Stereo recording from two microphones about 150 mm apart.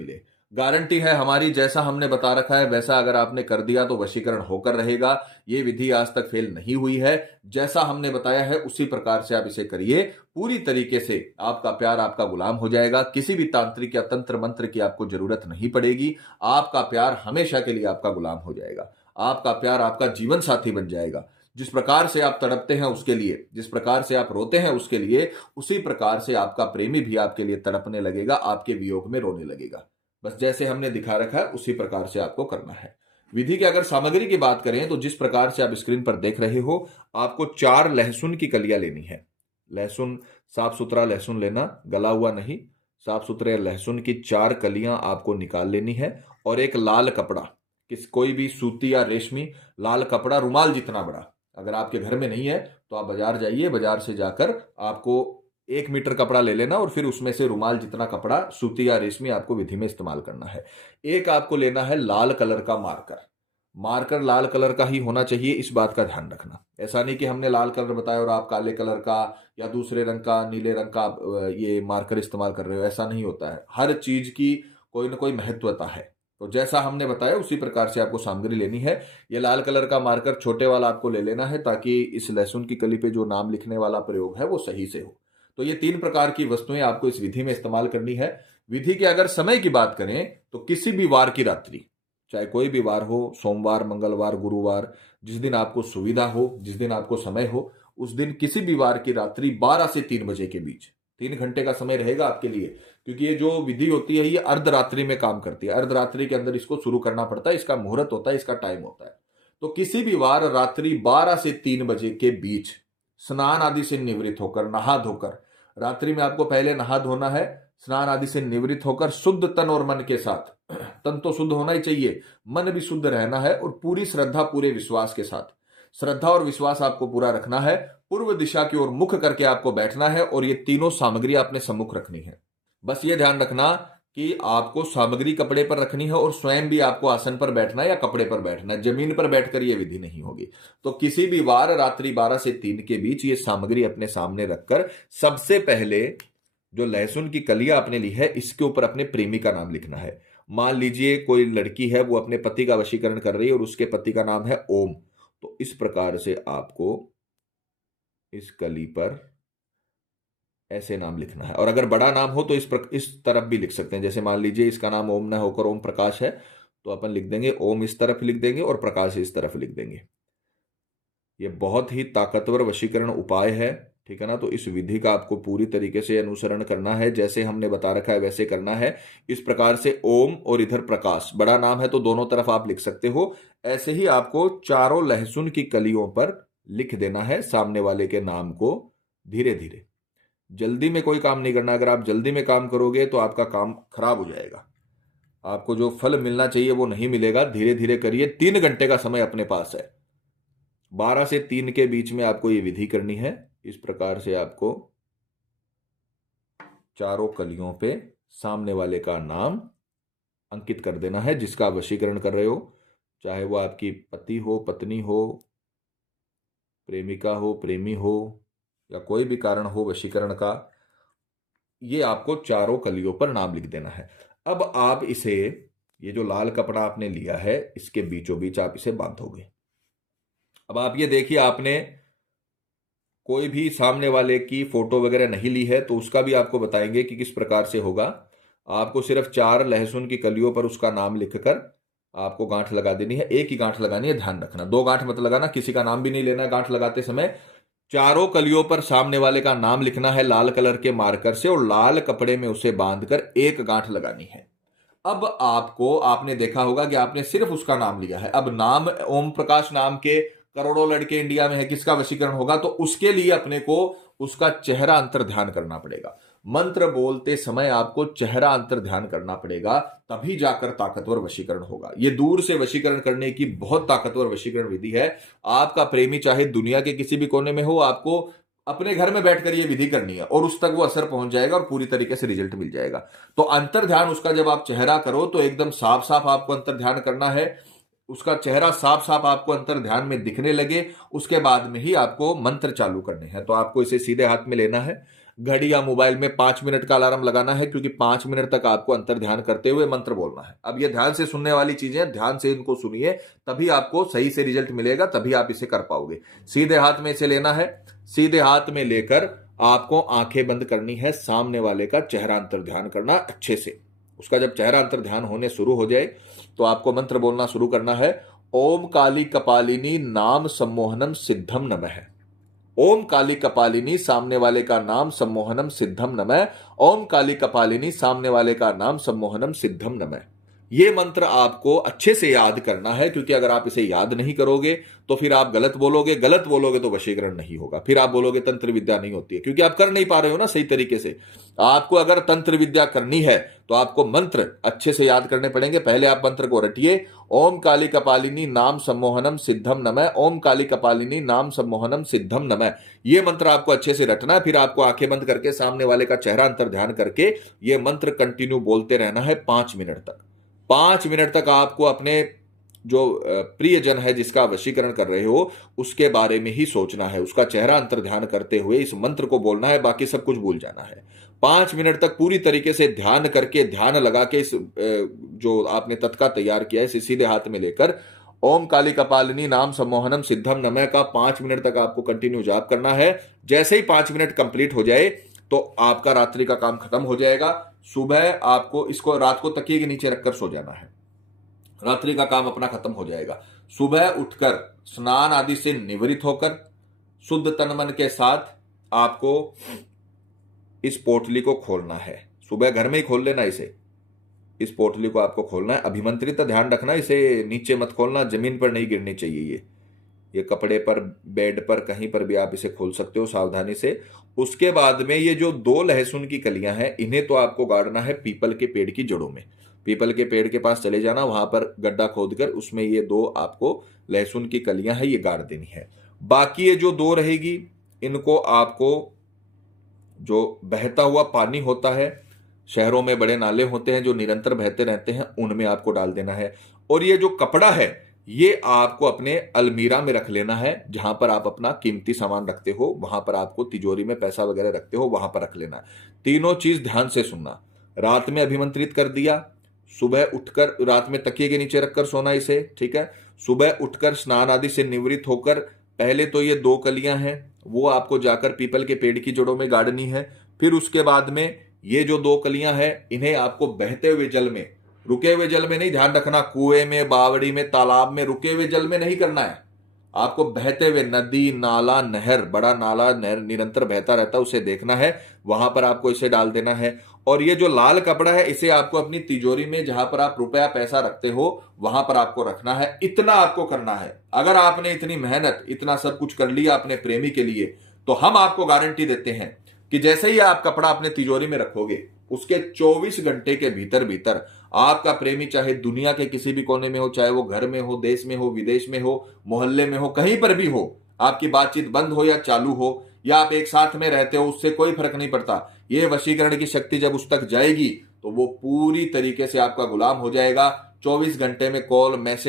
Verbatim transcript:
मिले। गारंटी है हमारी, जैसा हमने बता रखा है वैसा अगर आपने कर दिया तो वशीकरण होकर रहेगा। ये विधि आज तक फेल नहीं हुई है। जैसा हमने बताया है उसी प्रकार से आप इसे करिए, पूरी तरीके से आपका प्यार आपका गुलाम हो जाएगा। किसी भी तांत्रिक या तंत्र मंत्र की आपको जरूरत नहीं पड़ेगी। आपका प्यार हमेशा के लिए आपका गुलाम हो जाएगा। आपका प्यार आपका जीवन साथी बन जाएगा। जिस प्रकार से आप तड़पते हैं उसके लिए, जिस प्रकार से आप रोते हैं उसके लिए, उसी प्रकार से आपका प्रेमी भी आपके लिए तड़पने लगेगा, आपके वियोग में रोने लगेगा। बस जैसे हमने दिखा रखा है उसी प्रकार से आपको करना है। विधि की अगर सामग्री की बात करें तो जिस प्रकार से आप स्क्रीन पर देख रहे हो, आपको चार लहसुन की कलियां लेनी है। लहसुन, साफ सुथरा लहसुन लेना, गला हुआ नहीं। साफ सुथरे लहसुन की चार कलियां आपको निकाल लेनी है और एक लाल कपड़ा, किस कोई भी सूती या रेशमी लाल कपड़ा, रुमाल जितना बड़ा, अगर आपके घर में नहीं है तो आप बाजार जाइए, बाजार से जाकर आपको एक मीटर कपड़ा ले लेना और फिर उसमें से रुमाल जितना कपड़ा सूती या रेशमी आपको विधि में इस्तेमाल करना है। एक आपको लेना है लाल कलर का मार्कर। मार्कर लाल कलर का ही होना चाहिए, इस बात का ध्यान रखना। ऐसा नहीं कि हमने लाल कलर बताया और आप काले कलर का या दूसरे रंग का, नीले रंग का ये मार्कर इस्तेमाल कर रहे हो, ऐसा नहीं होता है। हर चीज की कोई ना कोई महत्वता है। तो जैसा हमने बताया उसी प्रकार से आपको सामग्री लेनी है। ये लाल कलर का मार्कर छोटे वाला आपको ले लेना है ताकि इस लहसुन की कली पे जो नाम लिखने वाला प्रयोग है वो सही से हो। तो ये तीन प्रकार की वस्तुएं आपको इस विधि में इस्तेमाल करनी है। विधि के अगर समय की बात करें तो किसी भी वार की रात्रि, चाहे कोई भी वार हो, सोमवार, मंगलवार, गुरुवार, जिस दिन आपको सुविधा हो, जिस दिन आपको समय हो, उस दिन किसी भी वार की रात्रि बारह से तीन बजे के बीच, तीन घंटे का समय रहेगा आपके लिए। क्योंकि ये जो विधि होती है ये अर्धरात्रि में काम करती है। अर्धरात्रि के अंदर इसको शुरू करना पड़ता है, इसका मुहूर्त होता है, इसका टाइम होता है। तो किसी भी वार रात्रि बारह से तीन बजे के बीच स्नान आदि से निवृत्त होकर, नहा धोकर, रात्रि में आपको पहले नहा धोना है, स्नान आदि से निवृत्त होकर शुद्ध तन और मन के साथ, तन तो शुद्ध होना ही चाहिए, मन भी शुद्ध रहना है और पूरी श्रद्धा, पूरे विश्वास के साथ, श्रद्धा और विश्वास आपको पूरा रखना है। पूर्व दिशा की ओर मुख करके आपको बैठना है और ये तीनों सामग्री आपने सम्मुख रखनी है। बस ये ध्यान रखना कि आपको सामग्री कपड़े पर रखनी है और स्वयं भी आपको आसन पर बैठना है या कपड़े पर बैठना है। जमीन पर बैठकर यह विधि नहीं होगी। तो किसी भी वार रात्रि बारह से तीन के बीच ये सामग्री अपने सामने रखकर सबसे पहले जो लहसुन की कलियां आपने ली है इसके ऊपर अपने प्रेमी का नाम लिखना है। मान लीजिए कोई लड़की है, वो अपने पति का वशीकरण कर रही है और उसके पति का नाम है ओम। तो इस प्रकार से आपको इस कली पर ऐसे नाम लिखना है। और अगर बड़ा नाम हो तो इस प्रक, इस तरफ भी लिख सकते हैं। जैसे मान लीजिए इसका नाम ओम न होकर ओम प्रकाश है तो अपन लिख देंगे ओम इस तरफ लिख देंगे और प्रकाश इस तरफ लिख देंगे। ये बहुत ही ताकतवर वशीकरण उपाय है, ठीक है ना। तो इस विधि का आपको पूरी तरीके से अनुसरण करना है, जैसे हमने बता रखा है वैसे करना है। इस प्रकार से ओम और इधर प्रकाश, बड़ा नाम है तो दोनों तरफ आप लिख सकते हो। ऐसे ही आपको चारों लहसुन की कलियों पर लिख देना है सामने वाले के नाम को धीरे धीरे। जल्दी में कोई काम नहीं करना। अगर आप जल्दी में काम करोगे तो आपका काम खराब हो जाएगा, आपको जो फल मिलना चाहिए वो नहीं मिलेगा। धीरे धीरे करिए। तीन घंटे का समय अपने पास है, बारह से तीन के बीच में आपको ये विधि करनी है। इस प्रकार से आपको चारों कलियों पे सामने वाले का नाम अंकित कर देना है जिसका वशीकरण कर रहे हो, चाहे वो आपकी पति हो, पत्नी हो, प्रेमिका हो, प्रेमी हो, या कोई भी कारण हो वशीकरण का। ये आपको चारों कलियों पर नाम लिख देना है। अब आप इसे, ये जो लाल कपड़ा आपने लिया है इसके बीचों बीच आप इसे बांधोगे। अब आप ये देखिए, आपने कोई भी सामने वाले की फोटो वगैरह नहीं ली है तो उसका भी आपको बताएंगे कि किस प्रकार से होगा। आपको सिर्फ चार लहसुन की कलियों पर उसका नाम लिखकर आपको गांठ लगा देनी है। एक ही गांठ लगानी है, ध्यान रखना, दो गांठ मत लगाना, किसी का नाम भी नहीं लेना गांठ लगाते समय। चारों कलियों पर सामने वाले का नाम लिखना है लाल कलर के मार्कर से और लाल कपड़े में उसे बांधकर एक गांठ लगानी है। अब आपको, आपने देखा होगा कि आपने सिर्फ उसका नाम लिया है। अब नाम ओम प्रकाश नाम के करोड़ों लड़के इंडिया में है, किसका वशीकरण होगा तो उसके लिए अपने को उसका चेहरा अंतर ध्यान करना पड़ेगा। मंत्र बोलते समय आपको चेहरा अंतर ध्यान करना पड़ेगा, तभी जाकर ताकतवर वशीकरण होगा। ये दूर से वशीकरण करने की बहुत ताकतवर वशीकरण विधि है। आपका प्रेमी चाहे दुनिया के किसी भी कोने में हो, आपको अपने घर में बैठकर ये विधि करनी है और उस तक वो असर पहुंच जाएगा और पूरी तरीके से रिजल्ट मिल जाएगा। तो अंतर ध्यान उसका जब आप चेहरा करो तो एकदम साफ साफ आपको अंतर ध्यान करना है। उसका चेहरा साफ साफ आपको अंतर ध्यान में दिखने लगे, उसके बाद में ही आपको मंत्र चालू करने हैं। तो आपको इसे सीधे हाथ में लेना है, घड़ी या मोबाइल में पांच मिनट का अलार्म लगाना है, क्योंकि पांच मिनट तक आपको अंतर ध्यान करते हुए मंत्र बोलना है। अब ये ध्यान से सुनने वाली चीजें, ध्यान से इनको सुनिए, तभी आपको सही से रिजल्ट मिलेगा, तभी आप इसे कर पाओगे। सीधे हाथ में इसे लेना है, सीधे हाथ में लेकर आपको आंखें बंद करनी है, सामने वाले का चेहरा अंतर ध्यान करना अच्छे से। उसका जब चेहरा अंतर ध्यान होने शुरू हो जाए तो आपको मंत्र बोलना शुरू करना है, ओम काली कपालिनी नाम सम्मोहनम सिद्धम नमः। ओम काली कपालिनी, सामने वाले का नाम सम्मोहनम सिद्धम नमः। ओम काली कपालिनी, सामने वाले का नाम सम्मोहनम सिद्धम नमः। ये मंत्र आपको अच्छे से याद करना है, क्योंकि अगर आप इसे याद नहीं करोगे तो फिर आप गलत बोलोगे, गलत बोलोगे तो वशीकरण नहीं होगा, फिर आप बोलोगे तंत्र विद्या नहीं होती है, क्योंकि आप कर नहीं पा रहे हो ना सही तरीके से। आपको अगर तंत्र विद्या करनी है तो आपको मंत्र अच्छे से याद करने पड़ेंगे। पहले आप मंत्र को रटिए, ओम काली कपालिनी नाम सम्मोहनम सिद्धम नमः। ओम काली कपालिनी नाम सम्मोहनम सिद्धम नमः। ये मंत्र आपको अच्छे से रटना है, फिर आपको आंखें बंद करके सामने वाले का चेहरा अंतर ध्यान करके ये मंत्र कंटिन्यू बोलते रहना है पांच मिनट तक। पांच मिनट तक आपको अपने जो प्रियजन है जिसका वशीकरण कर रहे हो उसके बारे में ही सोचना है, उसका चेहरा अंतर ध्यान करते हुए इस मंत्र को बोलना है, बाकी सब कुछ भूल जाना है। पांच मिनट तक पूरी तरीके से ध्यान करके, ध्यान लगा के इस जो आपने तत्का तैयार किया है इसे सीधे हाथ में लेकर ओम काली कपालिनी नाम सम्मोहनम सिद्धम नमः का पांच मिनट तक आपको कंटिन्यू जाप करना है। जैसे ही पांच मिनट कंप्लीट हो जाए तो आपका रात्रि का काम खत्म हो जाएगा। सुबह आपको इसको रात को तकिए के नीचे रखकर सो जाना है, रात्रि का काम अपना खत्म हो जाएगा। सुबह उठकर स्नान आदि से निवृत्त होकर शुद्ध तन मन के साथ आपको इस पोटली को खोलना है। सुबह घर में ही खोल लेना इसे, इस पोटली को आपको खोलना है। अभिमंत्रित ध्यान रखना, इसे नीचे मत खोलना, जमीन पर नहीं गिरनी चाहिए। ये ये कपड़े पर, बेड पर, कहीं पर भी आप इसे खोल सकते हो सावधानी से। उसके बाद में ये जो दो लहसुन की कलियां हैं इन्हें तो आपको गाड़ना है पीपल के पेड़ की जड़ों में। पीपल के पेड़ के पास चले जाना, वहां पर गड्ढा खोदकर उसमें ये दो आपको लहसुन की कलियां हैं ये गाड़ देनी है। बाकी ये जो दो रहेगी इनको आपको जो बहता हुआ पानी होता है, शहरों में बड़े नाले होते हैं जो निरंतर बहते रहते हैं, उनमें आपको डाल देना है। और ये जो कपड़ा है ये आपको अपने अलमीरा में रख लेना है, जहां पर आप अपना कीमती सामान रखते हो, वहां पर आपको तिजोरी में पैसा वगैरह रखते हो वहां पर रख लेना है। तीनों चीज ध्यान से सुनना। रात में अभिमंत्रित कर दिया, सुबह उठकर रात में तकिए के नीचे रखकर सोना इसे, ठीक है। सुबह उठकर स्नान आदि से निवृत्त होकर पहले तो ये दो कलियां हैं वो आपको जाकर पीपल के पेड़ की जड़ों में गाड़नी है। फिर उसके बाद में ये जो दो कलियां हैं इन्हें आपको बहते हुए जल में, रुके हुए जल में नहीं, ध्यान रखना, कुएं में, बावड़ी में, तालाब में, रुके हुए जल में नहीं करना है। आपको बहते हुए नदी, नाला, नहर, बड़ा नाला, नहर निरंतर बहता रहता है उसे देखना है, वहां पर आपको इसे डाल देना है। और ये जो लाल कपड़ा है इसे आपको अपनी तिजोरी में, जहां पर आप रुपया पैसा रखते हो वहां पर आपको रखना है। इतना आपको करना है। अगर आपने इतनी मेहनत, इतना सब कुछ कर लिया अपने प्रेमी के लिए, तो हम आपको गारंटी देते हैं कि जैसे ही आप कपड़ा अपने तिजोरी में रखोगे उसके चौबीस घंटे के भीतर भीतर आपका प्रेमी चाहे दुनिया के किसी भी कोने में हो, चाहे वो घर में हो, देश में हो, विदेश में हो, मोहल्ले में हो, कहीं पर भी हो, आपकी बातचीत बंद हो या चालू हो, या आप एक साथ में रहते हो, उससे कोई फर्क नहीं पड़ता। ये वशीकरण की शक्ति जब उस तक जाएगी तो वो पूरी तरीके से आपका गुलाम हो जाएगा। चौबीस घंटे में कॉल, मैसेज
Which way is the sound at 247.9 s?
50° left (ahead or behind).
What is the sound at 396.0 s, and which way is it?
Speech, 35° left (ahead or behind).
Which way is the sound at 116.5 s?
35° left (ahead or behind).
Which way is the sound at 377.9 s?
25° left (ahead or behind).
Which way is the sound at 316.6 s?
35° left (ahead or behind).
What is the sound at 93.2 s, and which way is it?
Speech, 40° left (ahead or behind).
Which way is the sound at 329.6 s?
60° left (ahead or behind).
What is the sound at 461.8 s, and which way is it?
Speech, 50° left (ahead or behind).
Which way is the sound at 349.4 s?
35° left (ahead or behind).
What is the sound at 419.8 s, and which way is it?
Speech, 45° left (ahead or behind).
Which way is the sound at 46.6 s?
45° left (ahead or behind).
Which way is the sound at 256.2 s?
40° left (ahead or behind).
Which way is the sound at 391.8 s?
40° left (ahead or behind).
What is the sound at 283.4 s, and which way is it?
Speech, 30° left (ahead or behind).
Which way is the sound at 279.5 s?
35° left (ahead or behind).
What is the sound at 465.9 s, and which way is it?
Speech, 45° left (ahead or behind).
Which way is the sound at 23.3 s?
30° left (ahead or behind).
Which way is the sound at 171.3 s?
55° left (ahead or behind).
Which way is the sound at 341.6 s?
35° left (ahead or behind).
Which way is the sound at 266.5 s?
30° left (ahead or behind).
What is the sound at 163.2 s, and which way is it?
Speech, 50° left (ahead or behind).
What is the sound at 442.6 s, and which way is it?
Speech, 45° left (ahead or behind).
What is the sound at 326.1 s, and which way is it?
A man's voice, 30° left (ahead or behind).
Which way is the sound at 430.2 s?
45° left (ahead or behind).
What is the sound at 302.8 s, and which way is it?
Speech, 25° left (ahead or behind).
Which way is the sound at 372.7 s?
45° left (ahead or behind).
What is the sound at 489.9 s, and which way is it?
Speech, 35° left (ahead or behind).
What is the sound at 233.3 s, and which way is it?
A man's voice, 50° left (ahead or behind).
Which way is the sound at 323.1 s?
35° left (ahead or behind).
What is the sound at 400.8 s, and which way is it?
Speech, 50° left (ahead or behind).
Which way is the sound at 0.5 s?
35° left (ahead or behind).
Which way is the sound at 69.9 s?
35° left (ahead or behind).